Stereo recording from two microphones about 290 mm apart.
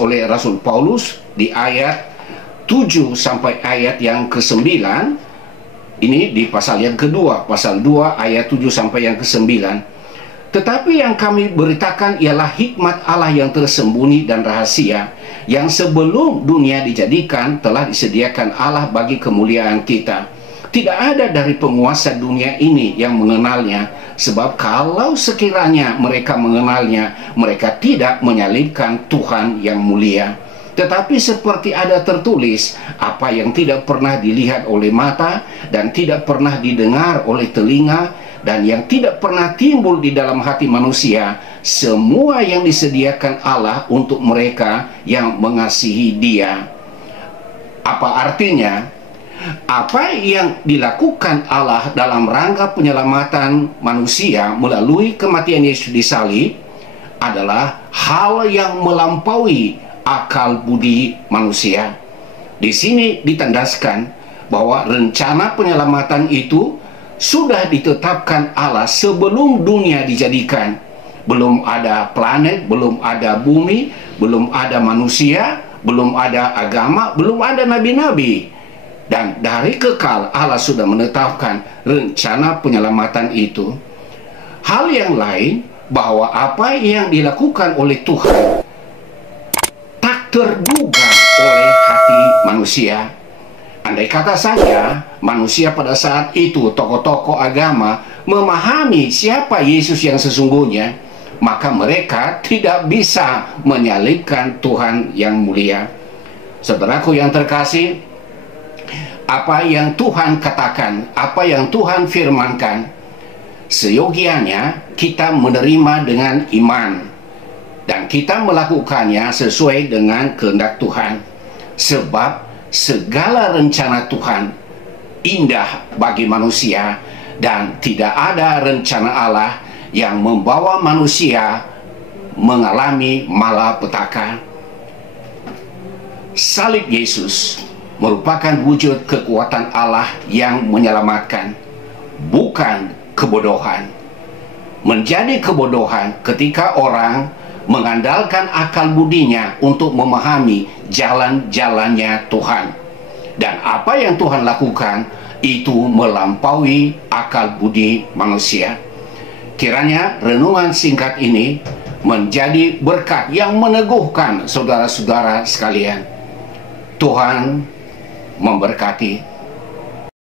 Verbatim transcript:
oleh Rasul Paulus di ayat tujuh sampai ayat yang kesembilan. Ini di pasal yang kedua, pasal dua ayat tujuh sampai yang kesembilan. Tetapi yang kami beritakan ialah hikmat Allah yang tersembunyi dan rahasia, yang sebelum dunia dijadikan telah disediakan Allah bagi kemuliaan kita. Tidak ada dari penguasa dunia ini yang mengenalnya, sebab kalau sekiranya mereka mengenalnya, mereka tidak menyalibkan Tuhan yang mulia. Tetapi seperti ada tertulis, apa yang tidak pernah dilihat oleh mata, dan tidak pernah didengar oleh telinga, dan yang tidak pernah timbul di dalam hati manusia, semua yang disediakan Allah untuk mereka yang mengasihi Dia. Apa artinya? Apa yang dilakukan Allah dalam rangka penyelamatan manusia melalui kematian Yesus di salib adalah hal yang melampaui akal budi manusia. Di sini ditandaskan bahwa rencana penyelamatan itu sudah ditetapkan Allah sebelum dunia dijadikan. Belum ada planet, belum ada bumi, belum ada manusia, belum ada agama, belum ada nabi-nabi. Dan dari kekal Allah sudah menetapkan rencana penyelamatan itu. Hal yang lain, bahwa apa yang dilakukan oleh Tuhan tak terduga oleh hati manusia. Andai kata saja manusia pada saat itu, tokoh-tokoh agama, memahami siapa Yesus yang sesungguhnya, maka mereka tidak bisa menyalibkan Tuhan yang mulia. Saudaraku yang terkasih, apa yang Tuhan katakan, apa yang Tuhan firmankan, seyogianya kita menerima dengan iman, dan kita melakukannya sesuai dengan kehendak Tuhan. Sebab segala rencana Tuhan indah bagi manusia, dan tidak ada rencana Allah yang membawa manusia mengalami malapetaka. Salib Yesus merupakan wujud kekuatan Allah yang menyelamatkan, bukan kebodohan. Menjadi kebodohan ketika orang mengandalkan akal budinya untuk memahami jalan-jalannya Tuhan. Dan apa yang Tuhan lakukan itu melampaui akal budi manusia. Kiranya renungan singkat ini menjadi berkat yang meneguhkan saudara-saudara sekalian. Tuhan memberkati.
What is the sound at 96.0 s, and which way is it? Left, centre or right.
Speech, centre.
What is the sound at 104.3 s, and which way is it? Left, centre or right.
Speech, left.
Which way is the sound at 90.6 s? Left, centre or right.
Centre.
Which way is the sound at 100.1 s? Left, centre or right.
Left.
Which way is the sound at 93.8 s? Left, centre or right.
Centre.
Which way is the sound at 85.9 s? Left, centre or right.
Centre.